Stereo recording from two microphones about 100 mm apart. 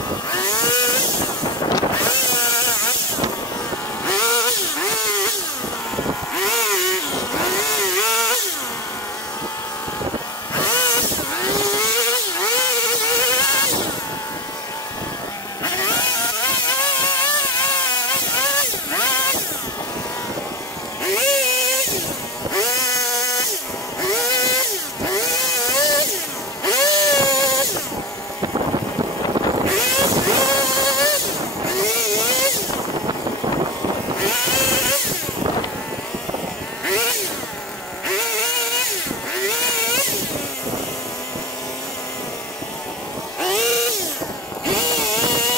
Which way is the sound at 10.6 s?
35° left (ahead or behind).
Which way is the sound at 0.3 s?
35° left (ahead or behind).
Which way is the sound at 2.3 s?
40° left (ahead or behind).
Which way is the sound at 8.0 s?
5° left (ahead or behind).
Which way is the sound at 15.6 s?
35° left (ahead or behind).